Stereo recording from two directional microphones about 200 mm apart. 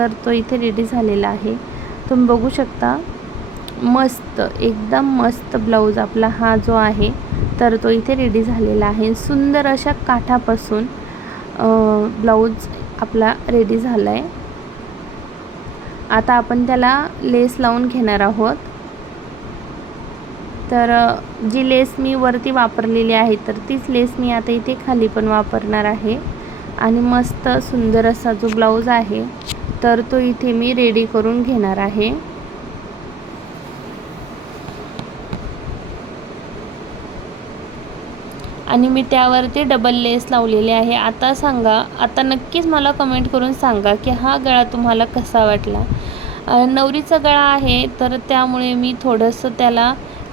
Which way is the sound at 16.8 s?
15° right (ahead or behind).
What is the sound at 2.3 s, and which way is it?
Speech, 10° right (ahead or behind).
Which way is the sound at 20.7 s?
10° right (ahead or behind).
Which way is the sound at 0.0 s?
10° right (ahead or behind).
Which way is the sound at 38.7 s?
30° right (ahead or behind).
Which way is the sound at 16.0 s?
10° right (ahead or behind).